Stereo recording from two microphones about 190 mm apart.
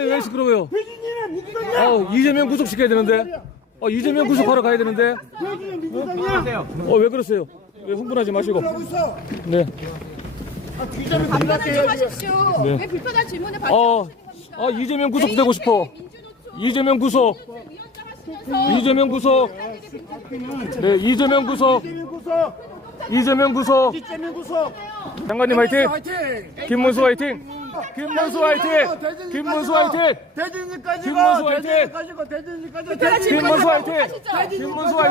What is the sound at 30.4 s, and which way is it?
A man's voice, 10° right (ahead or behind).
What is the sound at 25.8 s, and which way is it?
Speech, 50° right (ahead or behind).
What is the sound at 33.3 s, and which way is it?
Speech, 15° left (ahead or behind).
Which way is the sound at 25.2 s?
10° left (ahead or behind).